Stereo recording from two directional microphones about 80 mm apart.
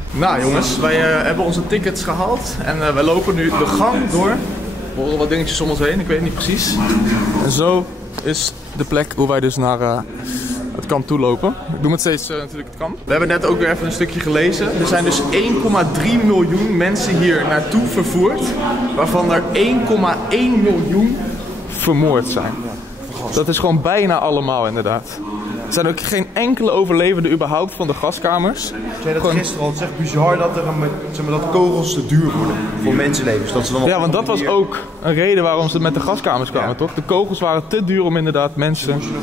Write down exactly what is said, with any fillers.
Nou jongens, wij uh, hebben onze tickets gehaald en uh, wij lopen nu de gang door. We horen wat dingetjes om ons heen, ik weet het niet precies. En zo is de plek hoe wij dus naar uh, het kamp toe lopen. Ik doe het steeds uh, natuurlijk het kamp. We hebben net ook weer even een stukje gelezen. Er zijn dus één komma drie miljoen mensen hier naartoe vervoerd. Waarvan er één komma één miljoen vermoord zijn. Dat is gewoon bijna allemaal inderdaad. Er zijn ook geen enkele overlevenden überhaupt van de gaskamers. Ik zei dat gisteren al, het is echt bizar dat, er een, zeg maar, dat kogels te duur worden voor mensenlevens. Dat ze dan ja, want dat was ook een reden waarom ze met de gaskamers kwamen, ja. toch? De kogels waren te duur om inderdaad mensen...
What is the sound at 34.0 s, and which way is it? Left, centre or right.
A man's voice, left.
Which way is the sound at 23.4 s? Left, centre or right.
Left.